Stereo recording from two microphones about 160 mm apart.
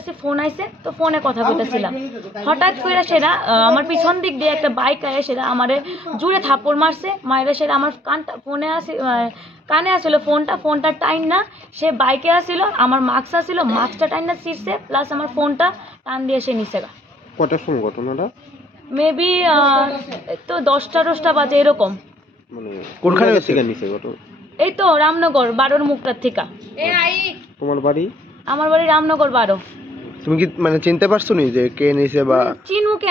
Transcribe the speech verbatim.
phone আইছে তো ফোনে কথা বলতেছিলাম হঠাৎ করে সেটা আমার পিছন দিক দিয়ে একটা বাইক আয়ে সেটা আমারে জুড়ে থাপ্পড় মারছে মাইরা সেটা আমার কানটা ফোনে আসে কানে আসছিল ফোনটা ফোনটা টাইন না সে বাইকে আসছিল আমার মাস্ক আসছিল মাস্কটা টাইন না ছিঁড়ছে প্লাস আমার ফোনটা টান দিয়ে সে নিচে গা কটার সময় ঘটনাটা মেবি তো দশটা দশটা বাজে এরকম মানে কোনখানে হয়েছে নিচে ঘটনা এই তো রামনগর বারোর মুখটার থেকে তোমার বাড়ি আমার বাড়ি রামনগর বারো তুমি কি মানে চিনতে পারছো নি যে কে নিছে বা চিনমু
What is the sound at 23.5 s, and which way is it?
Speech, 50° left (ahead or behind).